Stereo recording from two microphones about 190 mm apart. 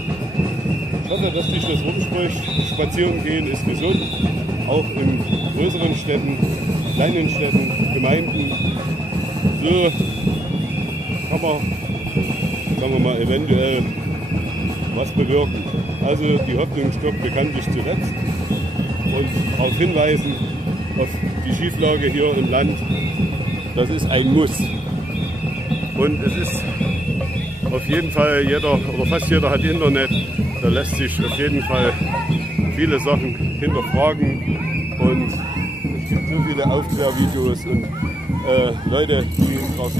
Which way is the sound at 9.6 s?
40° right (ahead or behind).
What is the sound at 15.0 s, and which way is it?
Speech, 35° right (ahead or behind).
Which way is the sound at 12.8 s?
40° right (ahead or behind).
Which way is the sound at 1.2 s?
40° right (ahead or behind).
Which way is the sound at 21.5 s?
45° right (ahead or behind).